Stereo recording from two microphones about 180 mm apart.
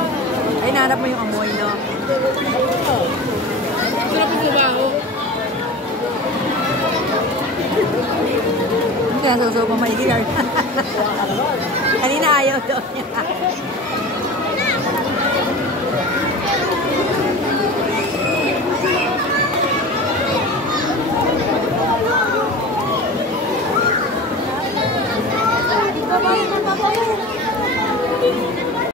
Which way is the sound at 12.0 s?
30° right (ahead or behind).